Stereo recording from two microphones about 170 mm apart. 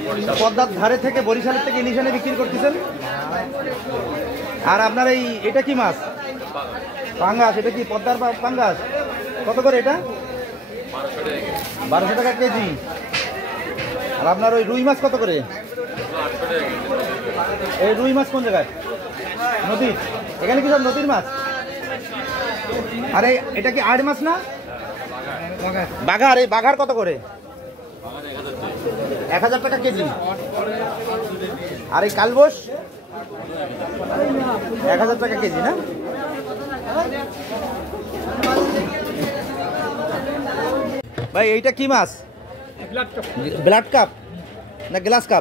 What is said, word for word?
পদ্মার ধারে থেকে বরিশালের থেকে ইলিশ এনে বিক্রি করতেছেন। আর আপনার এই এটা কি মাছ? পাঙ্গাস। এটা কি পদ্মার পাঙ্গাস? কত করে এটা? বারোশো টাকা কেজি। আর আপনার ওই রুই মাছ কত করে? এই রুই মাছ কোন জায়গায়? নদীর। এখানে কি সব নদীর মাছ? আরে এটা কি আড় মাছ না? বাঘার। এই বাঘার কত করে? এক হাজার টাকা কেজি। আর এই কালবোস এক হাজার টাকা কেজি না? ভাই এইটা কি মাছ? ব্লাড কাপ না গ্লাস কাপ?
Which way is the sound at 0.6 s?
5° right (ahead or behind).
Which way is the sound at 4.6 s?
10° right (ahead or behind).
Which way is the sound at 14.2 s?
20° right (ahead or behind).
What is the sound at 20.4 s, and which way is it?
A man's voice, 20° right (ahead or behind).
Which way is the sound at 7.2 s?
15° right (ahead or behind).